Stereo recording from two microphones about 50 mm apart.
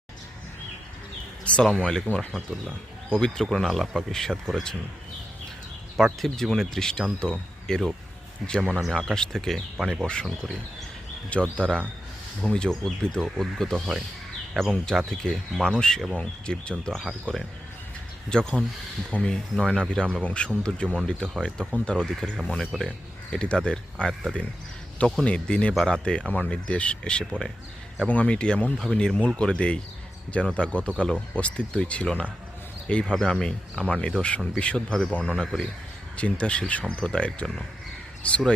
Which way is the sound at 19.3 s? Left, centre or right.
Centre.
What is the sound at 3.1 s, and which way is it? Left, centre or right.
Speech, centre.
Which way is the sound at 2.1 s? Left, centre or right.
Left.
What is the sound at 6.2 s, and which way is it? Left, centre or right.
Speech, centre.